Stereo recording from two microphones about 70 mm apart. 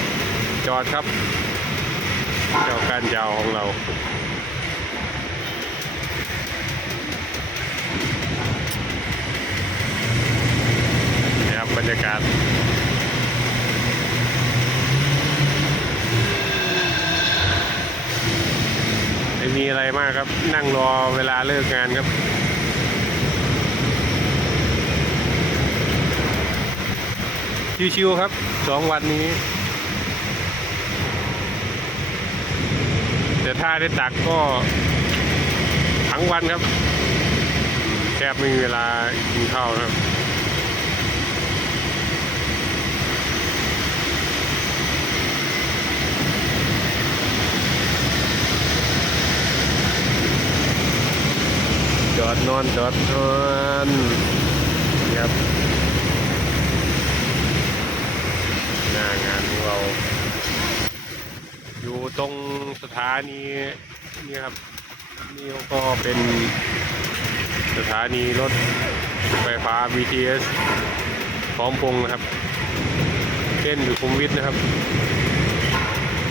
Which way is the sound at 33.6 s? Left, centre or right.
Right.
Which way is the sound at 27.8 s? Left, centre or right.
Right.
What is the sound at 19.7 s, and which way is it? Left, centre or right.
Speech, right.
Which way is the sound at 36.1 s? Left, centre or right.
Centre.